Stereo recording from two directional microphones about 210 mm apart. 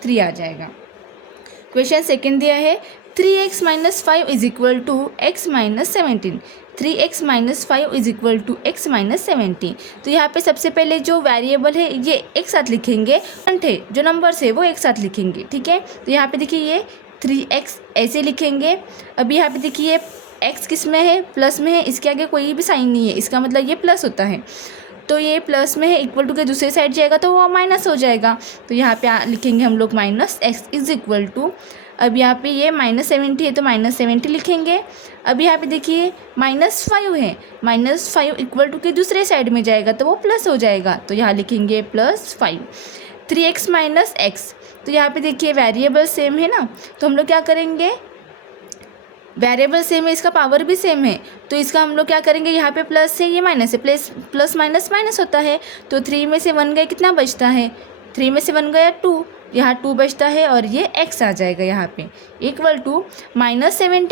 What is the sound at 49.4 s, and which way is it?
A woman's voice, 50° right (ahead or behind).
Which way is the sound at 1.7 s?
45° right (ahead or behind).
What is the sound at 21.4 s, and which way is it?
A woman's voice, 50° right (ahead or behind).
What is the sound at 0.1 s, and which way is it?
A woman's voice, 45° right (ahead or behind).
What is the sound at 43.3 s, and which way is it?
A woman's voice, 50° right (ahead or behind).